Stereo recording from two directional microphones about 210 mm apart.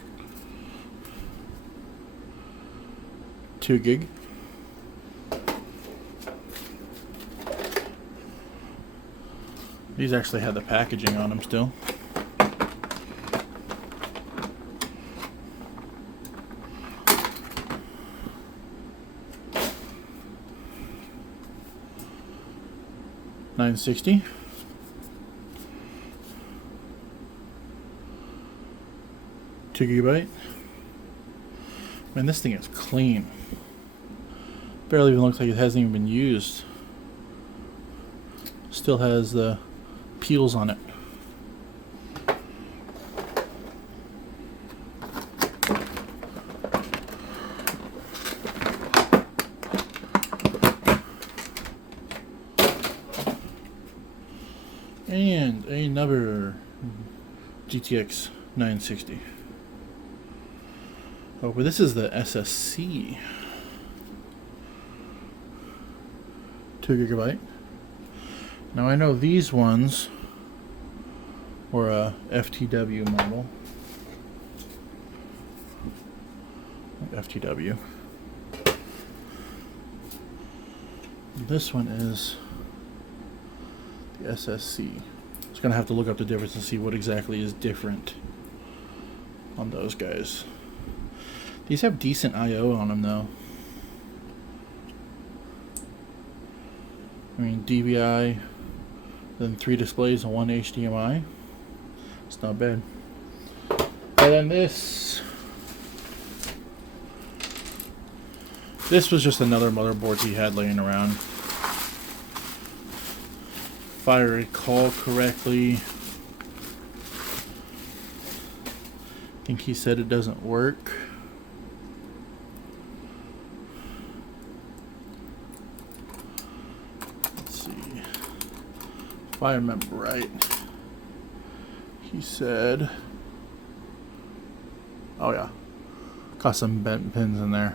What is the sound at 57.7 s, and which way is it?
Speech, 30° right (ahead or behind).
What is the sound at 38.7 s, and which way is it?
Speech, 25° right (ahead or behind).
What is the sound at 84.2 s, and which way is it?
Speech, 20° right (ahead or behind).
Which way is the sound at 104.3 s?
45° right (ahead or behind).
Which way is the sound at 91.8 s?
35° right (ahead or behind).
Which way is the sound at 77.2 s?
30° right (ahead or behind).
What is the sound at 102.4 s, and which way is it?
Speech, 50° right (ahead or behind).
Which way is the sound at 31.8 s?
45° right (ahead or behind).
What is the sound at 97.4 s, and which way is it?
Speech, 30° right (ahead or behind).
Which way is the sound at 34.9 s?
25° right (ahead or behind).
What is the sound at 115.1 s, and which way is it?
Speech, 35° right (ahead or behind).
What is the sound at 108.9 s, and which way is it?
Speech, 35° right (ahead or behind).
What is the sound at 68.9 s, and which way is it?
Speech, 50° right (ahead or behind).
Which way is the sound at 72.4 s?
50° right (ahead or behind).